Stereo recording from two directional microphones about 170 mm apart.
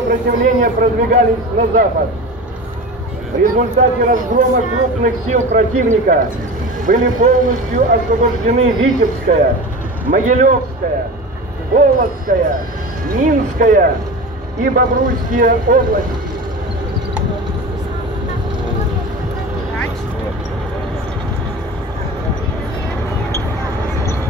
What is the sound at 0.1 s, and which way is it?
Speech, 50° right (ahead or behind).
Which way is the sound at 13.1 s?
50° right (ahead or behind).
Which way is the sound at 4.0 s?
50° right (ahead or behind).